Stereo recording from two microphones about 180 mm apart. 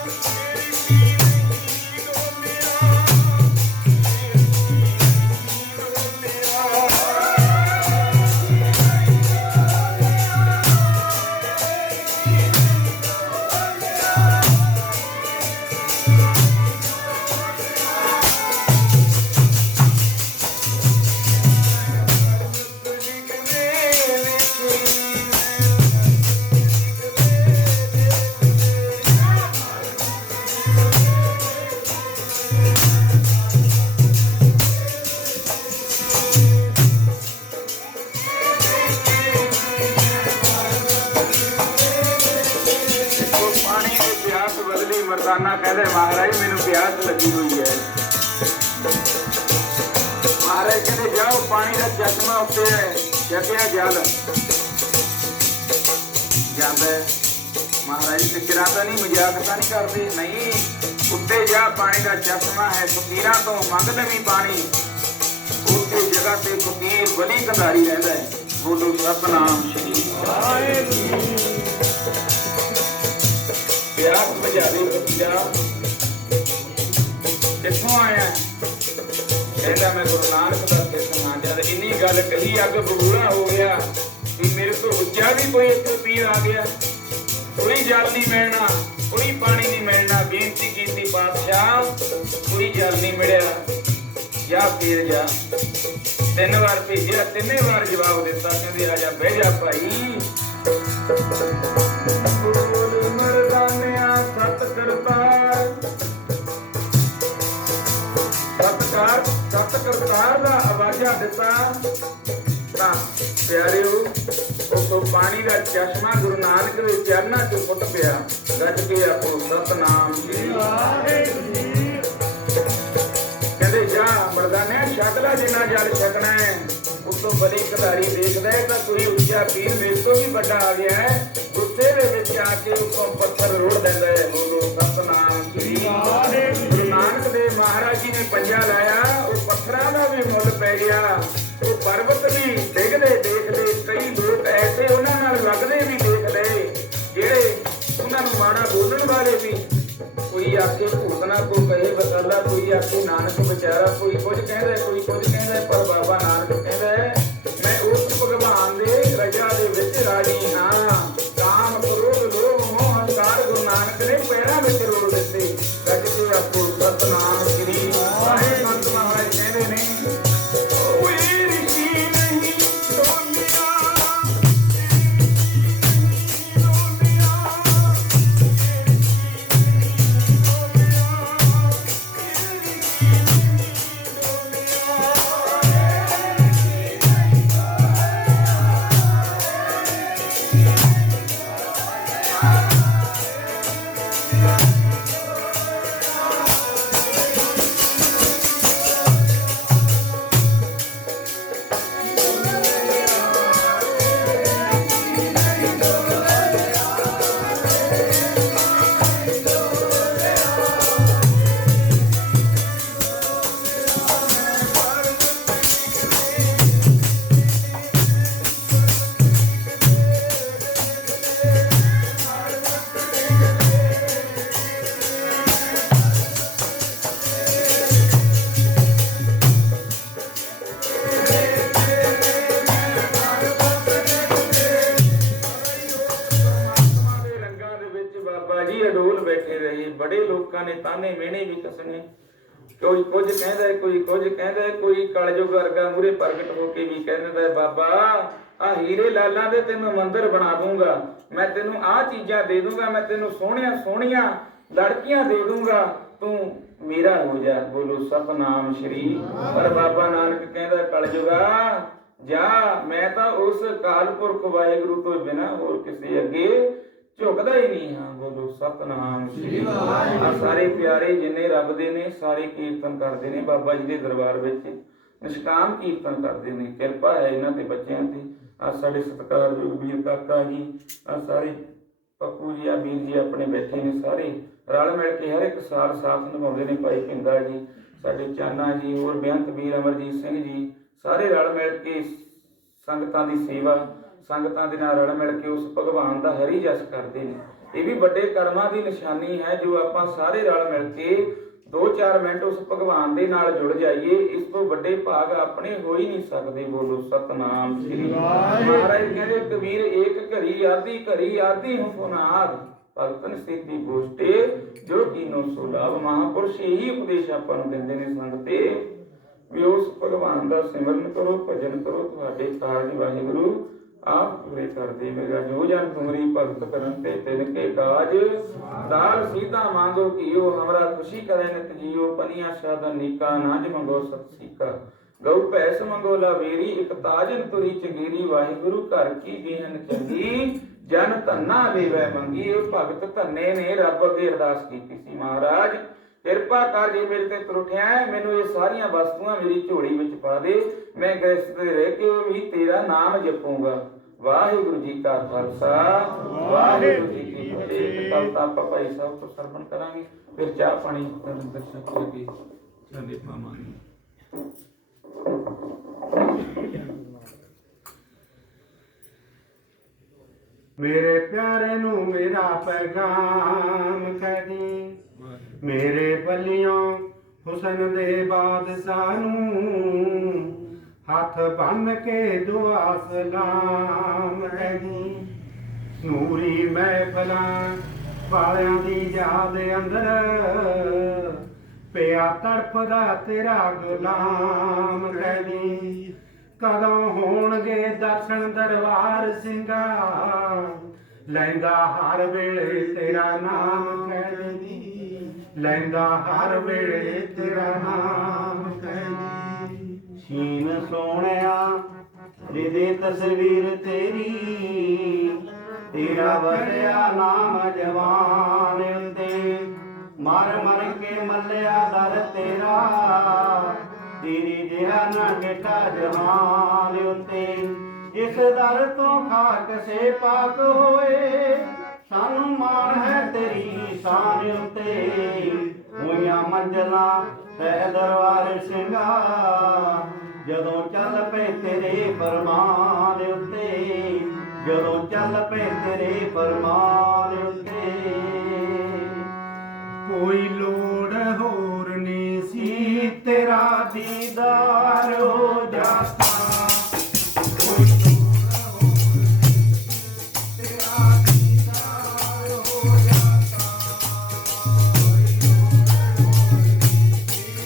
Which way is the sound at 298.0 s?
60° right (ahead or behind).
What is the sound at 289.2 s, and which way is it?
A man's voice, 60° right (ahead or behind).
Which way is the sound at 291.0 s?
60° right (ahead or behind).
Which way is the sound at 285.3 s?
50° right (ahead or behind).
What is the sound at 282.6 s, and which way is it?
A man's voice, 50° right (ahead or behind).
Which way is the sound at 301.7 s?
60° right (ahead or behind).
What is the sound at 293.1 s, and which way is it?
A man's voice, 60° right (ahead or behind).